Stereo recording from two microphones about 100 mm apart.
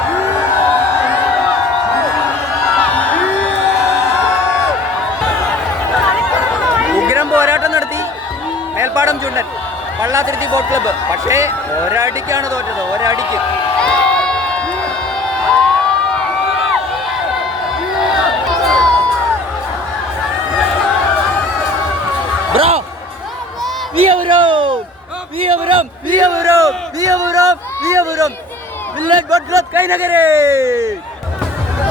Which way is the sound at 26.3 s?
30° right (ahead or behind).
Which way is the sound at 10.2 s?
30° right (ahead or behind).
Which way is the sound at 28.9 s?
45° right (ahead or behind).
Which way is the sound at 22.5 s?
80° right.